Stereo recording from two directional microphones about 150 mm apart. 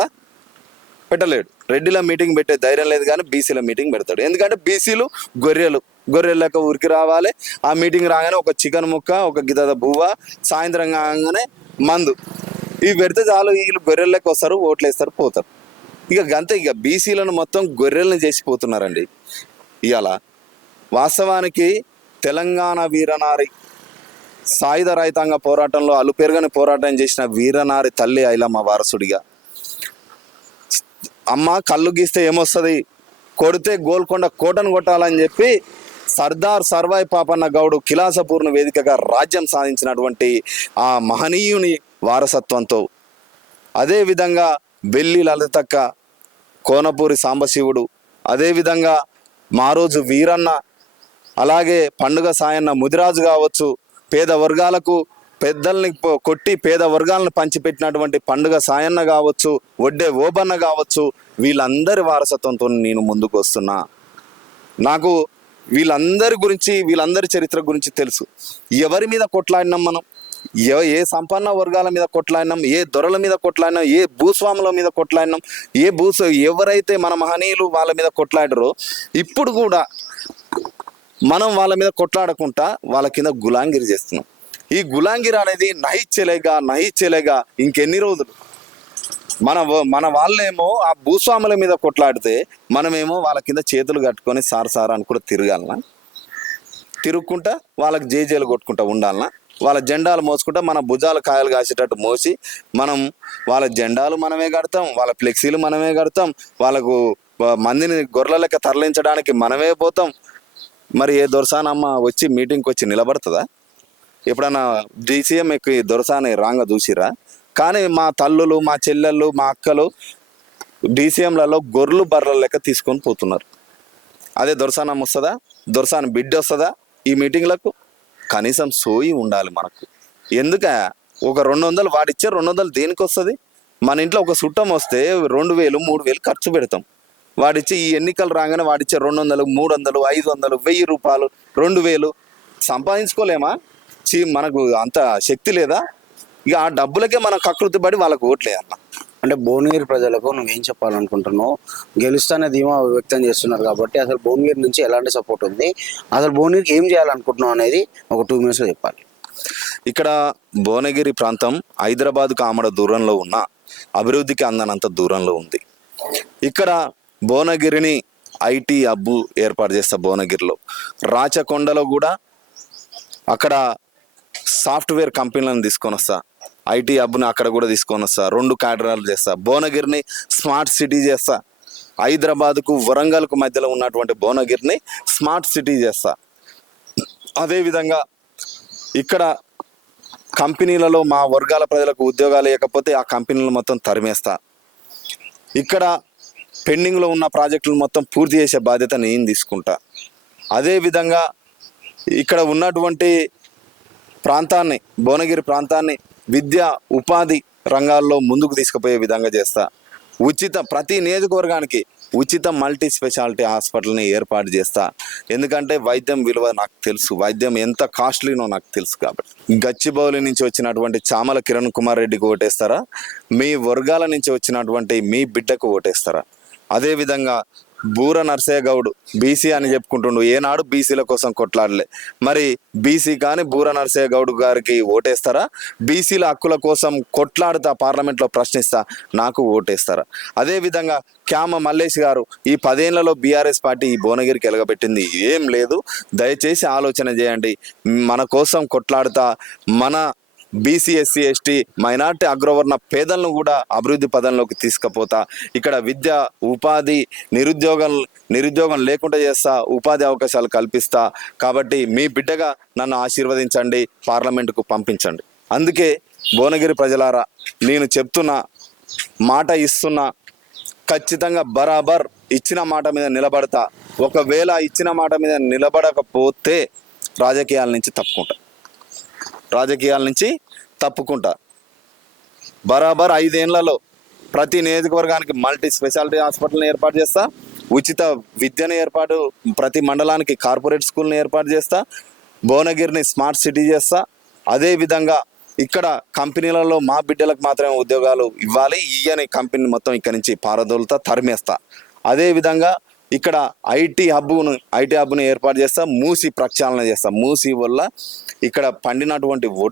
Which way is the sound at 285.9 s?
10° right (ahead or behind).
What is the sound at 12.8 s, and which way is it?
Speech, 5° right (ahead or behind).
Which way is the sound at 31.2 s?
10° right (ahead or behind).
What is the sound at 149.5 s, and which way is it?
Speech, 10° right (ahead or behind).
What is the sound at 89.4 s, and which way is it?
Speech, 5° right (ahead or behind).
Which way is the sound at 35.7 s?
20° right (ahead or behind).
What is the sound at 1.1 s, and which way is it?
Speech, 10° right (ahead or behind).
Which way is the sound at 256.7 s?
5° right (ahead or behind).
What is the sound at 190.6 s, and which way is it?
Speech, 10° right (ahead or behind).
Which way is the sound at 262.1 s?
10° right (ahead or behind).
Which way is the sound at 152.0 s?
10° right (ahead or behind).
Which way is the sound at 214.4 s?
5° right (ahead or behind).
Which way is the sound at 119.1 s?
10° right (ahead or behind).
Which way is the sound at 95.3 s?
10° right (ahead or behind).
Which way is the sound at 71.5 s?
10° right (ahead or behind).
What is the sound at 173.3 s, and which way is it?
Speech, 5° right (ahead or behind).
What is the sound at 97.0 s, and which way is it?
Speech, 10° right (ahead or behind).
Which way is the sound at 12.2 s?
20° right (ahead or behind).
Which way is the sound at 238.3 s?
5° right (ahead or behind).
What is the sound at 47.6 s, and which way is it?
Speech, 10° right (ahead or behind).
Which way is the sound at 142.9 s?
5° right (ahead or behind).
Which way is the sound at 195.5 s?
5° right (ahead or behind).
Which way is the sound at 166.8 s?
10° right (ahead or behind).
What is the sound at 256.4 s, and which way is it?
Speech, 20° right (ahead or behind).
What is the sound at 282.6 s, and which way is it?
Speech, 5° right (ahead or behind).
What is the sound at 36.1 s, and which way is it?
Speech, 5° right (ahead or behind).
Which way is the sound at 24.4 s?
5° right (ahead or behind).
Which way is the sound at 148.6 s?
15° right (ahead or behind).